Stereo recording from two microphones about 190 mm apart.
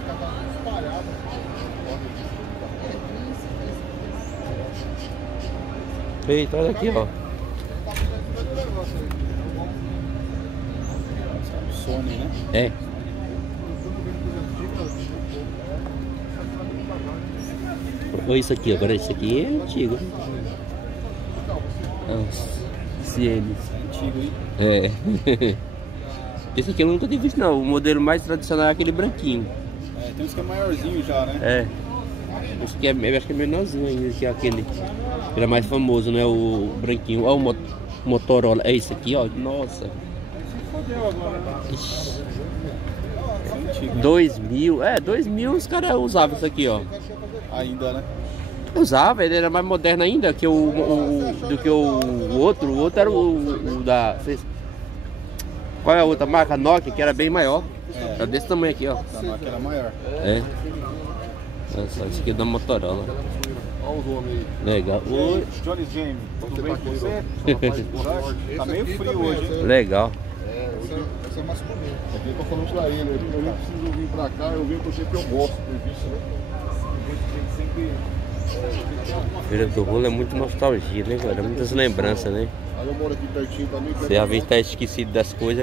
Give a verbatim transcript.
Espalhado. Eita, olha aqui, ó. Sony, né? É. Olha isso aqui, agora isso aqui é antigo. Nossa, C N. Antigo, hein? É. Esse aqui eu nunca tinha visto não, o modelo mais tradicional é aquele branquinho. É, tem uns que é maiorzinho já, né? É. Esse aqui é, eu acho que é menorzinho ainda que aquele. Ele é mais famoso, né? O branquinho. Olha o Mot Motorola. É esse aqui, ó. Nossa. Ixi. dois mil. É, dois mil os caras usavam isso aqui, ó. Ainda, né? Usava, ele era mais moderno ainda que o, o, do que o, o outro. O outro era o, o da... Qual é a outra marca? A Nokia, que era bem maior. É. Era desse tamanho aqui, ó. A Nokia era maior. É. Olha só, isso aqui é da Motorola. Olha os homens aí. Legal. Oi. Johnny James, tudo bem com você? Tá meio frio hoje, hein? Legal. É, hoje essa é masculina. Aqui eu tô falando pra ele, eu não preciso vir pra cá, eu venho porque eu gosto do serviço, né? Feira do Rolo é muito nostalgia, né, cara? Muitas lembranças, né? Aí eu moro aqui pertinho também. Você já vez tá esquecido das coisas.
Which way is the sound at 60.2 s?
25° left (ahead or behind).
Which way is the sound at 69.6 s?
10° left (ahead or behind).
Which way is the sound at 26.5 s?
30° left (ahead or behind).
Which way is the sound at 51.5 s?
5° left (ahead or behind).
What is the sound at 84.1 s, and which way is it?
Speech, 10° right (ahead or behind).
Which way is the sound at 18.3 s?
35° left (ahead or behind).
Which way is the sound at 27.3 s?
15° left (ahead or behind).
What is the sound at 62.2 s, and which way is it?
Speech, 25° left (ahead or behind).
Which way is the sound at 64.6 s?
30° left (ahead or behind).